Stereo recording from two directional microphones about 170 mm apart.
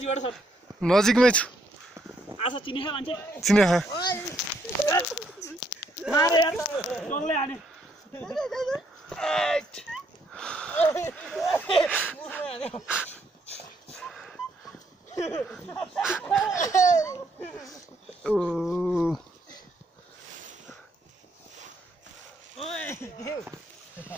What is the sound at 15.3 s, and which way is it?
Speech, 5° left (ahead or behind).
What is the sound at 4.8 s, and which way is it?
Speech, 20° left (ahead or behind).